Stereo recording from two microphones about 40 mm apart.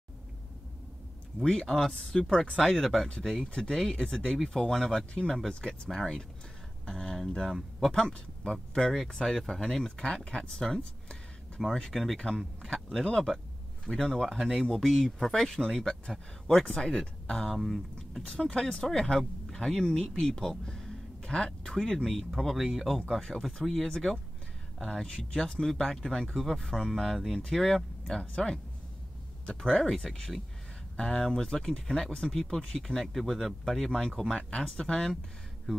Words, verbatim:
we are super excited about today. Today is the day before one of our team members gets married. And um, we're pumped. We're very excited for her. Her name is Kat, Kat Stearns. Tomorrow she's going to become Kat Littler, but we don't know what her name will be professionally, but uh, we're excited. Um, I just want to tell you a story of how, how you meet people. Kat tweeted me probably, oh gosh, over three years ago. Uh, she just moved back to Vancouver from uh, the interior, uh, sorry, the prairies actually, and was looking to connect with some people. She connected with a buddy of mine called Matt Astafan, who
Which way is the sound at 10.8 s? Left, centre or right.
Left.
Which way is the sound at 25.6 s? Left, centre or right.
Centre.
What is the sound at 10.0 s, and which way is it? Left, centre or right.
Speech, left.